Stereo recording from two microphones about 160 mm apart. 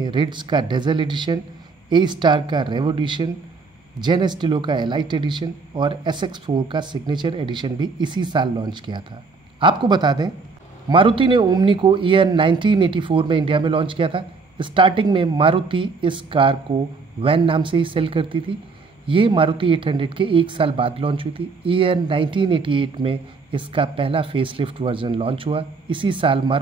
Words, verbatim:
Reds का dazzle addition, ए star का रेव addition, जेन Estilo का एलाइट एडिशन और एस एक्स फोर का सिग्नेचर एडिशन भी इसी साल लॉन्च किया था। आपको बता दें, मारुति ने ओमनी को ईयर नाइनटीन एटी फोर में इंडिया में लॉन्च किया था। स्टार्टिंग में मारुति इस कार को वैन नाम से ही सेल करती थी। ये मारुति एट हंड्रेड के एक साल बाद लॉन्च हुई थी। ईयर नाइनटीन एटी एट में इसका पहला फेसलिफ्ट वर्जन लॉन्च हुआ। इसी साल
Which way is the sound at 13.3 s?
30° right (ahead or behind).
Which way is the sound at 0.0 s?
30° right (ahead or behind).